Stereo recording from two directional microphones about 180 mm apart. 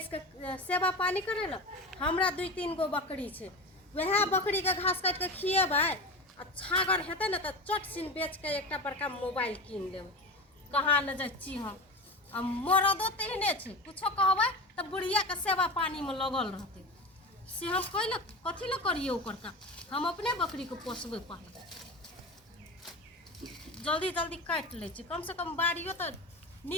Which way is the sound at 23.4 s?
5° left (ahead or behind).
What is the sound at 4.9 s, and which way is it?
A woman's voice, 10° left (ahead or behind).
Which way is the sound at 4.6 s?
35° left (ahead or behind).